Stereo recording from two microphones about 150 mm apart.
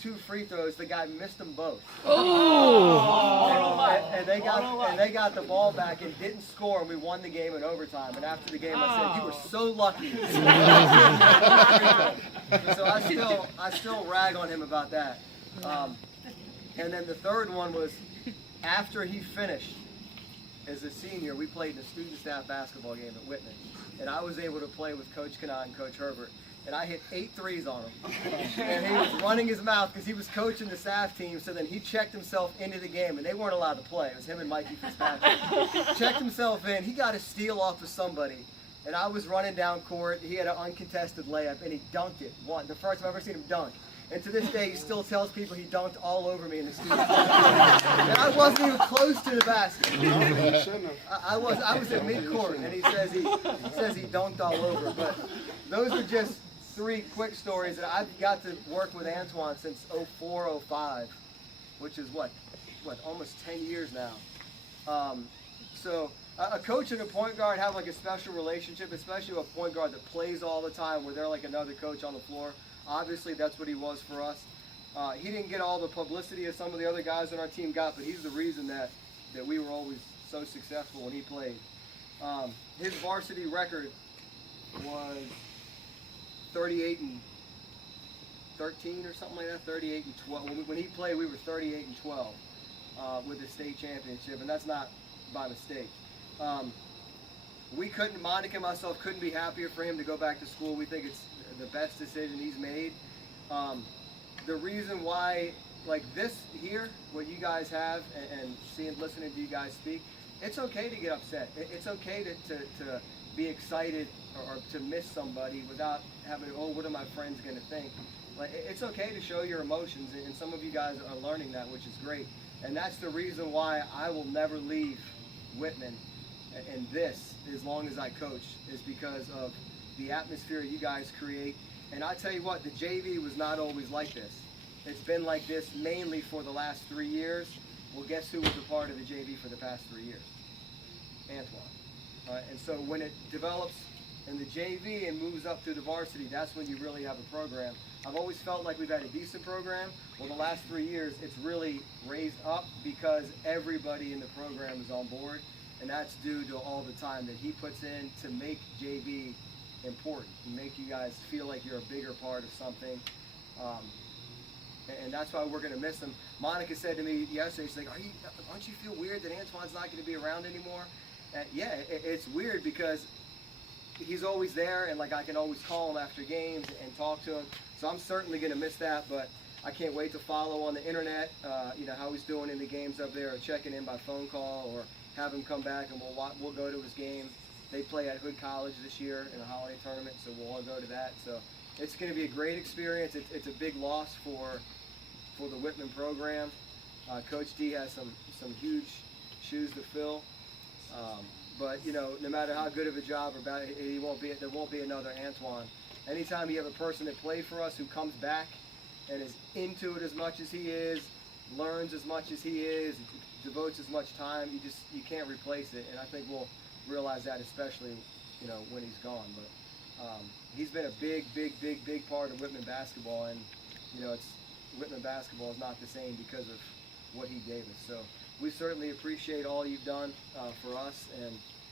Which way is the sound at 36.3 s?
5° left (ahead or behind).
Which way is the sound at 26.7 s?
5° left (ahead or behind).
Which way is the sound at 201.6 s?
10° left (ahead or behind).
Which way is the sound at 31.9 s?
5° left (ahead or behind).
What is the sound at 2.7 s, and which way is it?
Speech, 30° right (ahead or behind).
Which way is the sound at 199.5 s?
20° left (ahead or behind).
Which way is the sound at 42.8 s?
10° right (ahead or behind).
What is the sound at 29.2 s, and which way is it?
Speech, 5° left (ahead or behind).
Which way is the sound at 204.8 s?
10° left (ahead or behind).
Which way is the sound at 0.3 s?
5° left (ahead or behind).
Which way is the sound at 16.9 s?
10° left (ahead or behind).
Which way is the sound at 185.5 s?
5° left (ahead or behind).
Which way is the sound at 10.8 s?
45° right (ahead or behind).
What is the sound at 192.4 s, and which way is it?
Speech, 15° left (ahead or behind).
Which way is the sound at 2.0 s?
15° right (ahead or behind).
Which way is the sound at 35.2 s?
40° right (ahead or behind).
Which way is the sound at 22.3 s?
5° left (ahead or behind).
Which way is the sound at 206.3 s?
5° left (ahead or behind).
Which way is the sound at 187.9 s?
15° left (ahead or behind).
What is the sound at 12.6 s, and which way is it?
Speech, 65° left (ahead or behind).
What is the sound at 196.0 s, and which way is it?
Speech, 10° left (ahead or behind).